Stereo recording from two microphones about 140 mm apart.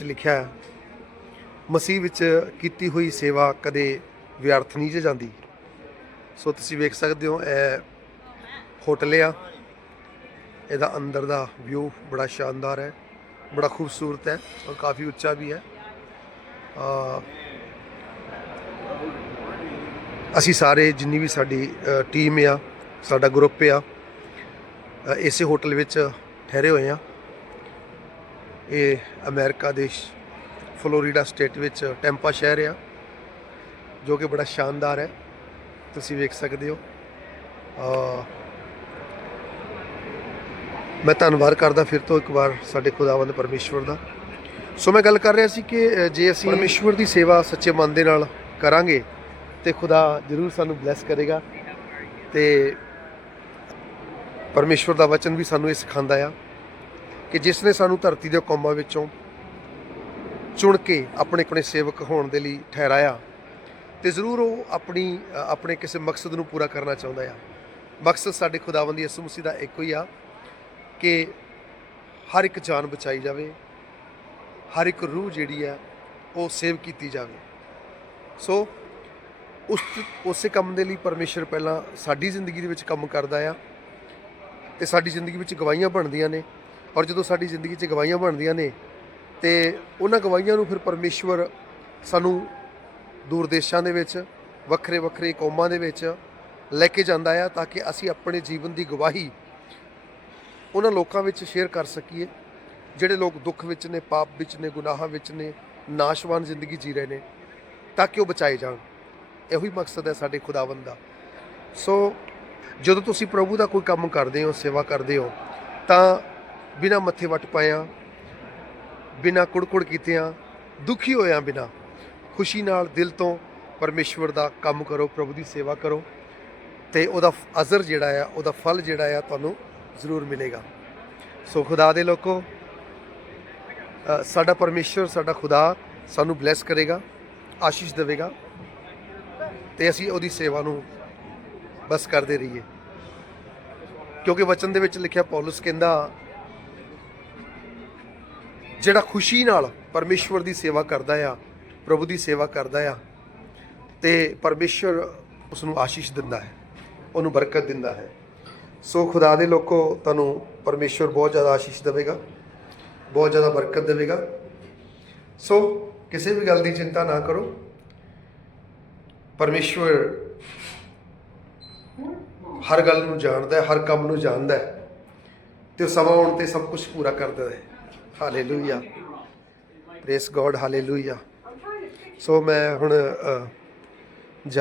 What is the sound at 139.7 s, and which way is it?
A man's voice, 10° right (ahead or behind).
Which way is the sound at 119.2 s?
5° right (ahead or behind).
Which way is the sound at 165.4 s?
20° right (ahead or behind).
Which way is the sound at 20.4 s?
5° left (ahead or behind).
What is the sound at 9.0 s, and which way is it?
Speech, 5° right (ahead or behind).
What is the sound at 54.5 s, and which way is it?
Speech, 5° right (ahead or behind).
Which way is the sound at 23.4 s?
10° left (ahead or behind).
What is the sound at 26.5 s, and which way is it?
Speech, 15° left (ahead or behind).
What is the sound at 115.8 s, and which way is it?
A man's voice, centre (ahead or behind).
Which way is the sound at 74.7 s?
Centre (ahead or behind).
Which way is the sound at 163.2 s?
20° right (ahead or behind).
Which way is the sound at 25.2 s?
Centre (ahead or behind).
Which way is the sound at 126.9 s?
15° right (ahead or behind).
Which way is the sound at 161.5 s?
20° right (ahead or behind).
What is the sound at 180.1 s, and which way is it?
A man's voice, 15° right (ahead or behind).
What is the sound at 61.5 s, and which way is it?
Speech, 5° right (ahead or behind).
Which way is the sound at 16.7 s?
35° left (ahead or behind).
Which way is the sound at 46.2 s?
5° right (ahead or behind).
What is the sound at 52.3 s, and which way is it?
Speech, 10° right (ahead or behind).